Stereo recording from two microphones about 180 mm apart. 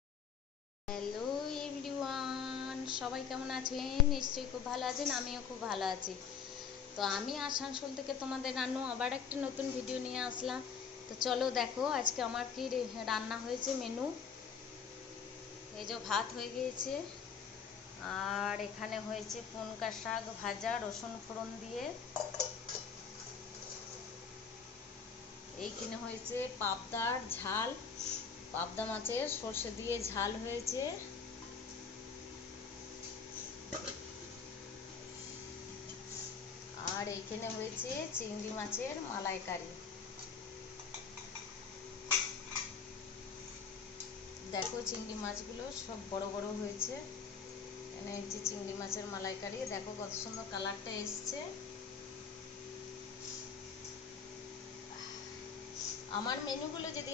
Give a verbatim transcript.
Hello everyone, সবাই কেমন আছেন? নিশ্চয়ই খুব ভালো আছেন, আমিও খুব ভালো আছি। তো আমি আসানসোল থেকে তোমাদের রান্না আবার একটা নতুন ভিডিও নিয়ে আসলাম। তো চলো দেখো আজকে আমার কি রান্না হয়েছে মেনু। এই যে ভাত হয়ে গিয়েছে, আর এখানে হয়েছে পুনকা শাক ভাজা রসুন ফোড়ন দিয়ে। এইখানে হয়েছে পাবদার ঝাল, পাবদা মাছের সর্ষে দিয়ে ঝাল হয়েছে। আর এইখানে হয়েছে চিংড়ি মাছের মালাইকারি। দেখো চিংড়ি মাছগুলো সব বড় বড় হয়েছে। এখানে হচ্ছে চিংড়ি মাছের মালাইকারি, দেখো কত সুন্দর কালারটা এসছে। আমার মেনুগুলো যদি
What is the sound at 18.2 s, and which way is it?
A woman's voice, centre (ahead or behind).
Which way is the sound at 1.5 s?
Centre (ahead or behind).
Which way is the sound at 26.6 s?
15° left (ahead or behind).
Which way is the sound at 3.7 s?
Centre (ahead or behind).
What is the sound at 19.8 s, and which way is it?
A woman's voice, centre (ahead or behind).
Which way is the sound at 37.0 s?
15° left (ahead or behind).